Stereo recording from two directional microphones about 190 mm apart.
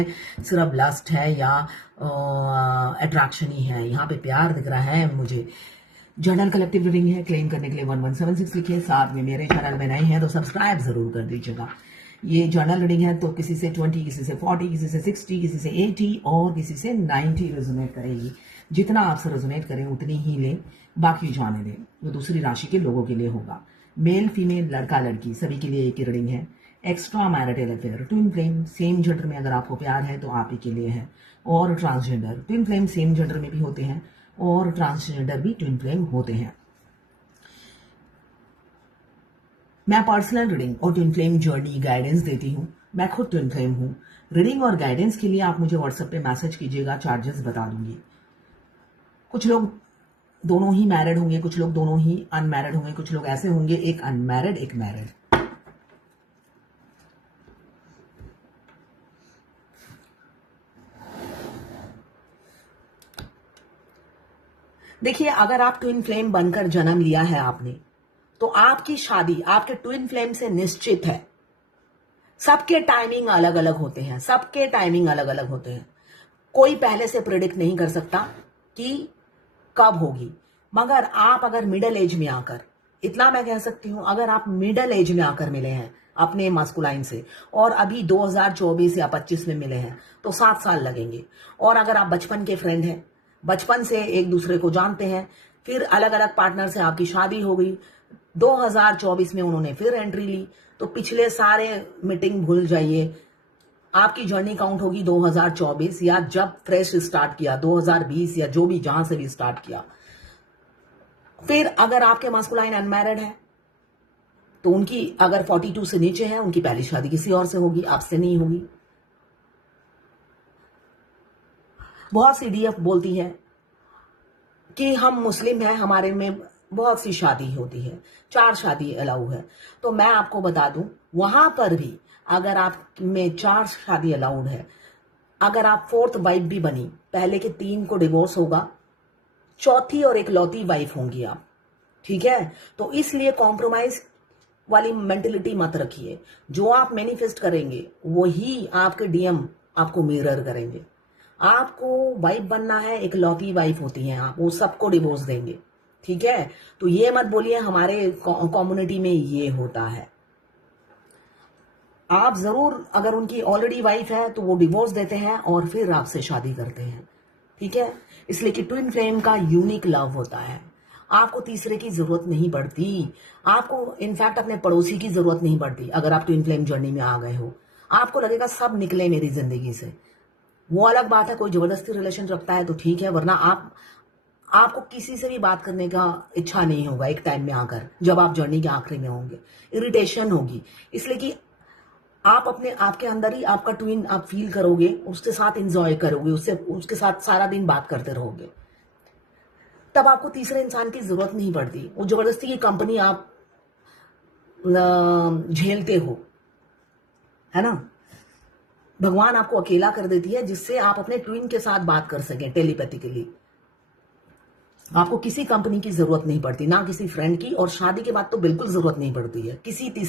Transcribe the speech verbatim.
सिर्फ लस्ट है या अट्रैक्शन ही है, यहाँ पे प्यार दिख रहा है मुझे। जनरल कलेक्टिव रीडिंग है, क्लेम करने के लिए वन वन सेवन सिक्स लिखिए, साथ में मेरे चैनल में नए हैं तो सब्सक्राइब जरूर कर दीजिएगा। ये जर्नल रीडिंग है तो किसी से ट्वेंटी, किसी से फोर्टी, किसी से सिक्सटी, किसी से एटी और किसी से नाइन्टी रेजोनेट करेगी। जितना आपसे रेजोनेट करें उतनी ही लें, बाकी जाने दें, वो दूसरी राशि के लोगों के लिए होगा। मेल फीमेल, लड़का लड़की सभी के लिए एक ही रीडिंग है। Extra marital affair, twin flame, same gender में अगर आपको प्यार है तो आप ही के लिए है। और transgender, twin flame same gender में भी होते हैं और ट्रांसजेंडर भी ट्विन फ्लेम होते हैं। मैं पर्सनल रीडिंग और ट्विन फ्लेम जर्नी गाइडेंस देती हूँ। मैं खुद ट्विन फ्लेम हूँ। रीडिंग और गाइडेंस के लिए आप मुझे व्हाट्सएप पे मैसेज कीजिएगा, चार्जेस बता दूंगी। कुछ लोग दोनों ही मैरिड होंगे, कुछ लोग दोनों ही अनमैरिड होंगे, कुछ लोग ऐसे होंगे एक अनमैरिड एक मैरिड। देखिए, अगर आप ट्विन फ्लेम बनकर जन्म लिया है आपने, तो आपकी शादी आपके ट्विन फ्लेम से निश्चित है। सबके टाइमिंग अलग अलग होते हैं, सबके टाइमिंग अलग अलग होते हैं। कोई पहले से प्रेडिक्ट नहीं कर सकता कि कब होगी, मगर आप अगर मिडिल एज में आकर, इतना मैं कह सकती हूं, अगर आप मिडिल एज में आकर मिले हैं अपने मस्कुलाइन से और अभी दो हज़ार चौबीस या पच्चीस में मिले हैं तो सात साल लगेंगे। और अगर आप बचपन के फ्रेंड हैं, बचपन से एक दूसरे को जानते हैं, फिर अलग अलग पार्टनर से आपकी शादी हो गई, दो हज़ार चौबीस में उन्होंने फिर एंट्री ली, तो पिछले सारे मीटिंग भूल जाइए। आपकी जर्नी काउंट होगी दो हज़ार चौबीस या जब फ्रेश स्टार्ट किया दो हज़ार बीस या जो भी जहां से भी स्टार्ट किया। फिर अगर आपके मास्कुलाइन अनमैरिड है तो उनकी अगर बयालीस से नीचे है, उनकी पहली शादी किसी और से होगी, आपसे नहीं होगी। बहुत सी डीएफ बोलती है कि हम मुस्लिम हैं, हमारे में बहुत सी शादी होती है, चार शादी अलाउ है। तो मैं आपको बता दूं, वहां पर भी अगर आप में चार शादी अलाउड है, अगर आप फोर्थ वाइफ भी बनी, पहले के तीन को डिवोर्स होगा, चौथी और इकलौती वाइफ होंगी आप, ठीक है। तो इसलिए कॉम्प्रोमाइज वाली मेंटेलिटी मत रखिए। जो आप मैनिफेस्ट करेंगे वही आपके डीएम आपको मिरर करेंगे। आपको वाइफ बनना है, इकलौती वाइफ होती हैं आप, वो सबको डिवोर्स देंगे, ठीक है। तो ये मत बोलिए हमारे कम्युनिटी में ये होता है। आप जरूर, अगर उनकी ऑलरेडी वाइफ है तो वो डिवोर्स देते हैं और फिर आपसे शादी करते हैं, ठीक है। इसलिए कि ट्विन फ्लेम का यूनिक लव होता है। आपको तीसरे की जरूरत नहीं पड़ती, आपको इनफैक्ट अपने पड़ोसी की जरूरत नहीं पड़ती। अगर आप ट्विन फ्लेम जर्नी में आ गए हो, आपको लगेगा सब निकले मेरी जिंदगी से। वो अलग बात है, कोई जबरदस्ती रिलेशन रखता है तो ठीक है, वरना आप आपको किसी से भी बात करने का इच्छा नहीं होगा एक टाइम में आकर, जब आप जर्नी के आखिरी में होंगे। इरिटेशन होगी, इसलिए कि आप अपने आपके अंदर ही आपका ट्विन आप फील करोगे, उसके साथ एंजॉय करोगे, उससे उसके साथ सारा दिन बात करते रहोगे। तब आपको तीसरे इंसान की जरूरत नहीं पड़ती। वो जबरदस्ती की कंपनी आप झेलते हो, है ना। भगवान आपको अकेला कर देती है जिससे आप अपने ट्विन के साथ बात कर सकें टेलीपैथिकली। आपको किसी कंपनी की जरूरत नहीं पड़ती, ना किसी फ्रेंड की, और शादी के बाद तो बिल्कुल जरूरत नहीं पड़ती है किसी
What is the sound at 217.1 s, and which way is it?
Speech, 30° left (ahead or behind).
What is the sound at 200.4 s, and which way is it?
Speech, 35° left (ahead or behind).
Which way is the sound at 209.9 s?
35° left (ahead or behind).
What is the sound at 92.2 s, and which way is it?
Speech, 35° left (ahead or behind).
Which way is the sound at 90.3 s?
35° left (ahead or behind).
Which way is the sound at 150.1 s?
35° left (ahead or behind).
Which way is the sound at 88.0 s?
35° left (ahead or behind).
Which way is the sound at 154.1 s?
35° left (ahead or behind).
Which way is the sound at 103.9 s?
30° left (ahead or behind).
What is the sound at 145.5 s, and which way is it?
Speech, 35° left (ahead or behind).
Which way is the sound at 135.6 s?
35° left (ahead or behind).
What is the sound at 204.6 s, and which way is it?
Speech, 35° left (ahead or behind).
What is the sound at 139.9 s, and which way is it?
Speech, 30° left (ahead or behind).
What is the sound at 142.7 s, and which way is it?
Speech, 30° left (ahead or behind).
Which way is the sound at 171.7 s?
40° left (ahead or behind).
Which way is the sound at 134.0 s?
35° left (ahead or behind).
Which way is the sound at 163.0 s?
35° left (ahead or behind).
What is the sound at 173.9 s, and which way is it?
Speech, 40° left (ahead or behind).